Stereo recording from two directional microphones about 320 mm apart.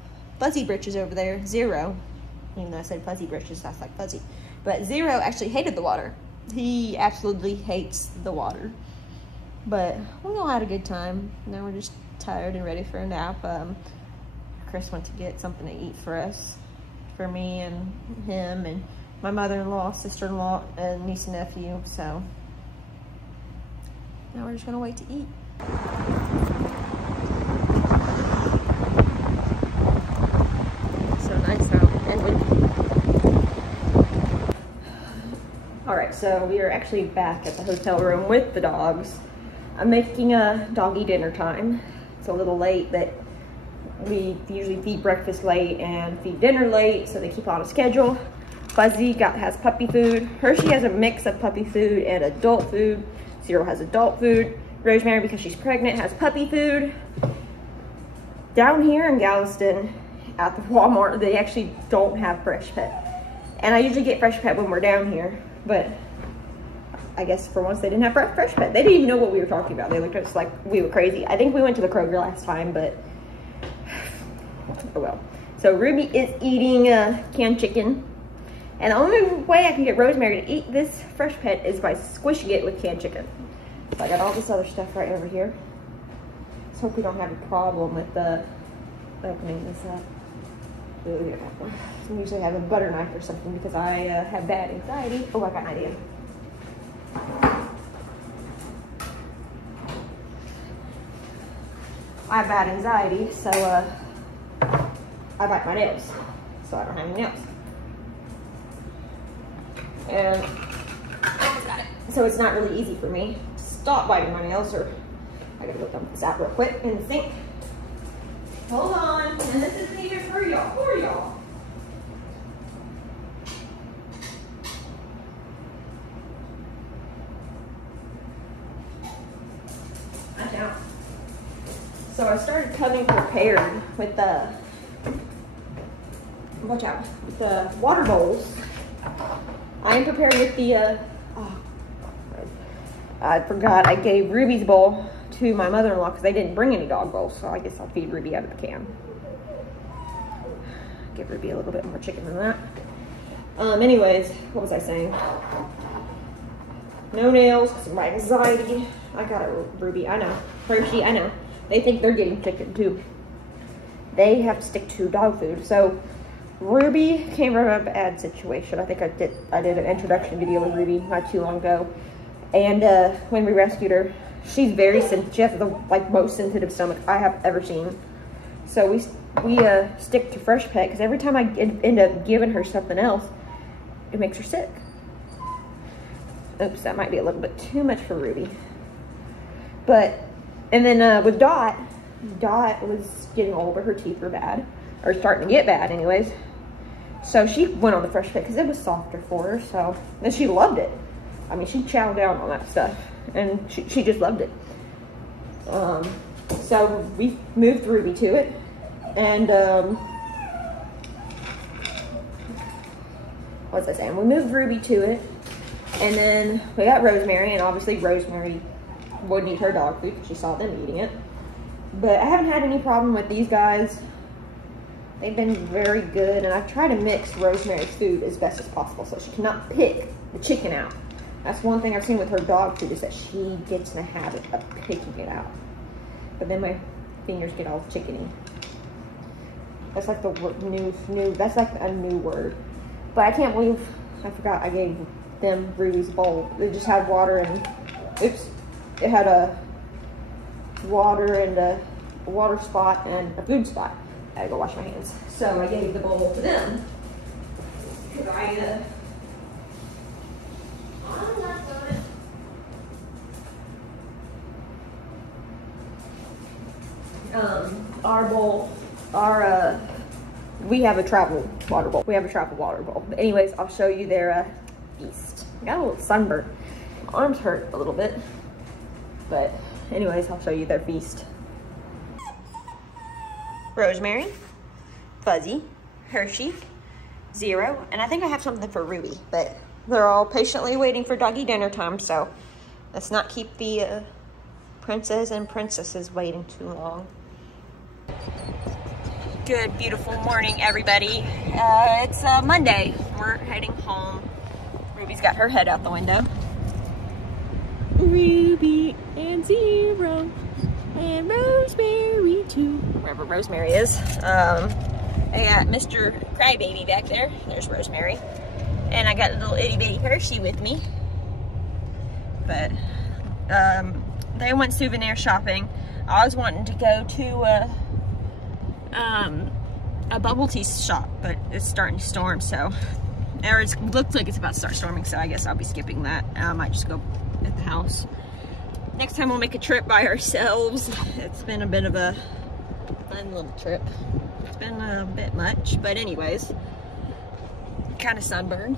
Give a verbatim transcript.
Fuzzy Britches over there, Zero, even though I said Fuzzy Britches, that's like fuzzy. But Zero actually hated the water. He absolutely hates the water. But we all had a good time. Now we're just tired and ready for a nap. Um, Chris went to get something to eat for us, for me and him and my mother-in-law, sister-in-law, and niece and nephew. So now we're just gonna wait to eat. So nice out and windy. All right, so we are actually back at the hotel room with the dogs. I'm making a doggy dinner time. It's a little late, but we usually feed breakfast late and feed dinner late, so they keep on a schedule. Fuzzy got has puppy food. Hershey has a mix of puppy food and adult food. Zero has adult food. Rosemary, because she's pregnant, has puppy food. Down here in Galveston at the Walmart, they actually don't have Freshpet. And I usually get Freshpet when we're down here, but I guess for once they didn't have Freshpet. They didn't even know what we were talking about. They looked at us like we were crazy. I think we went to the Kroger last time, but oh well. So Ruby is eating uh, canned chicken. And the only way I can get Rosemary to eat this Freshpet is by squishing it with canned chicken. So I got all this other stuff right over here. Let's hope we don't have a problem with the opening this up. Ooh, I usually have a butter knife or something because I uh, have bad anxiety. Oh, I got an idea. I have bad anxiety, so uh, I bite my nails, so I don't have any nails. And almost got it. So it's not really easy for me to stop biting my nails, or I gotta go dump this out real quick in the sink. Hold on, and this is even for y'all, for y'all. Not down. So I started coming prepared with the, watch out, with the water bowls. I am prepared with the, uh, oh, I forgot I gave Ruby's bowl to my mother-in-law because they didn't bring any dog bowls, so I guess I'll feed Ruby out of the can. Give Ruby a little bit more chicken than that. Um, anyways, what was I saying? No nails because of my anxiety. I got it, Ruby, I know. Hershey, I know. They think they're getting chicken too. They have to stick to dog food. So Ruby came from a bad situation. I think I did I did an introduction video with Ruby not too long ago. And uh, when we rescued her, she's very sensitive. She has the like most sensitive stomach I have ever seen. So we we uh, stick to Freshpet because every time I end up giving her something else, it makes her sick. Oops, that might be a little bit too much for Ruby. But, and then uh, with Dot, Dot was getting older. Her teeth were bad, or starting to get bad anyways. So she went on the Fresh Fit because it was softer for her. So, and she loved it. I mean, she chowed down on that stuff, and she, she just loved it. Um, so we moved Ruby to it, and um, what was I saying? We moved Ruby to it, and then we got Rosemary, and obviously Rosemary wouldn't eat her dog food because she saw them eating it. But I haven't had any problem with these guys. They've been very good, and I try to mix Rosemary's food as best as possible so she cannot pick the chicken out. That's one thing I've seen with her dog food, is that she gets in a habit of picking it out. But then my fingers get all chickeny. That's like the new, new, that's like a new word. But I can't believe, I forgot I gave them Ruby's bowl. They just had water and, oops, it had a water and a, a water spot and a food spot. I had to go wash my hands. So I gave the bowl to them. Because I, uh, I'm not doing it. Um, our bowl, our, uh, we have a travel water bowl. We have a travel water bowl. But anyways, I'll show you their uh, feast. I got a little sunburn. My arms hurt a little bit. But anyways, I'll show you their feast. Rosemary, Fuzzy, Hershey, Zero, and I think I have something for Ruby, but they're all patiently waiting for doggy dinner time, so let's not keep the uh, princess and princesses waiting too long. Good, beautiful morning, everybody. Uh, it's uh, Monday. We're heading home. Ruby's got her head out the window. Ruby and Zero and Rosemary too. Wherever Rosemary is. Um, I got Mister Crybaby back there. There's Rosemary. And I got a little itty bitty Hershey with me. But um, they went souvenir shopping. I was wanting to go to uh, um, a bubble tea shop, but it's starting to storm, so or it looks like it's about to start storming, so I guess I'll be skipping that. I might just go at the house. Next time we'll make a trip by ourselves. It's been a bit of a fun little trip. It's been a bit much, but anyways, kind of sunburned.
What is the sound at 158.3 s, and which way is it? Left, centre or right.
Speech, centre.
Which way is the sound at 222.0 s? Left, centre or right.
Centre.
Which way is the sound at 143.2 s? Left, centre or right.
Centre.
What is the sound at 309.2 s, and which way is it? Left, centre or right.
Female singing, centre.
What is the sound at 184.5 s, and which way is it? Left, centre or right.
Speech, centre.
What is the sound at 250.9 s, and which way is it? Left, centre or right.
A woman's voice, centre.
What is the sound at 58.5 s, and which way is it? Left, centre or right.
A woman's voice, centre.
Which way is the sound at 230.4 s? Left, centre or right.
Centre.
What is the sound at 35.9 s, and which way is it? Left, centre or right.
A woman's voice, centre.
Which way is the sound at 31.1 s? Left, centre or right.
Centre.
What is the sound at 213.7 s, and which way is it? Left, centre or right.
A woman's voice, centre.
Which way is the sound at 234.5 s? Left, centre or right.
Centre.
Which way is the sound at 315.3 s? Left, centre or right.
Centre.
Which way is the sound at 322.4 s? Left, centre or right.
Centre.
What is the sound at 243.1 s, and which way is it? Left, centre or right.
A woman's voice, centre.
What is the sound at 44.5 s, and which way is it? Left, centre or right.
A woman's voice, centre.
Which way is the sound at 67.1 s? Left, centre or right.
Centre.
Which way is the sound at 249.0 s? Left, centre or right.
Centre.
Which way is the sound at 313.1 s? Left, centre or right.
Centre.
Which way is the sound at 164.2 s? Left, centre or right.
Centre.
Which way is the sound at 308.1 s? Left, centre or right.
Centre.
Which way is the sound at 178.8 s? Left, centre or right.
Centre.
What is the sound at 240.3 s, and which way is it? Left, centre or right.
A woman's voice, centre.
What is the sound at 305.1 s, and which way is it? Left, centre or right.
Speech, centre.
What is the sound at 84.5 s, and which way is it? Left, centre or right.
A woman's voice, centre.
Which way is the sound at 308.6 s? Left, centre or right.
Right.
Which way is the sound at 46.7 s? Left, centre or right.
Centre.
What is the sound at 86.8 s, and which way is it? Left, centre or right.
A woman's voice, centre.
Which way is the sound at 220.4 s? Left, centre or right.
Centre.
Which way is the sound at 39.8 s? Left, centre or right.
Centre.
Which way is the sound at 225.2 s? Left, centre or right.
Centre.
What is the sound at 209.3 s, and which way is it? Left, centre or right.
A woman's voice, centre.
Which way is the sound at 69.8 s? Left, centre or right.
Centre.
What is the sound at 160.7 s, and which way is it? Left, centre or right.
Speech, centre.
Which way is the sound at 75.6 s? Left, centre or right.
Centre.